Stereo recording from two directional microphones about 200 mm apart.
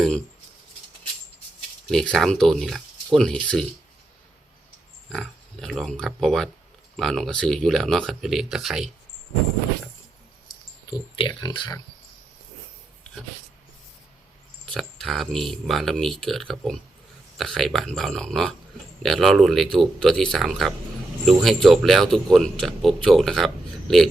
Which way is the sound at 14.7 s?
Centre (ahead or behind).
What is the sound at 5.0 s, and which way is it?
Speech, centre (ahead or behind).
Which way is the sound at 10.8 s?
20° left (ahead or behind).